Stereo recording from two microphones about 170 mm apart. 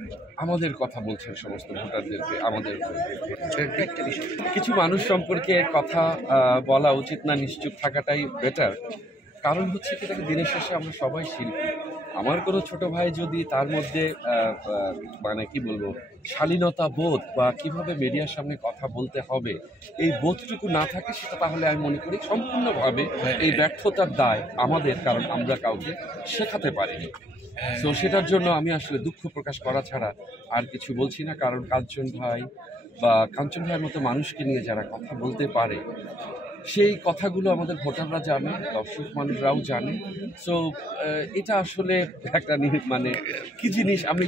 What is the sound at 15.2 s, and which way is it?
A man's voice, 15° left (ahead or behind).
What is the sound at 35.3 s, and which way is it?
A man's voice, 30° left (ahead or behind).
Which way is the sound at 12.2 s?
10° left (ahead or behind).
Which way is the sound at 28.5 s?
30° left (ahead or behind).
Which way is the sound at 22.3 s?
30° left (ahead or behind).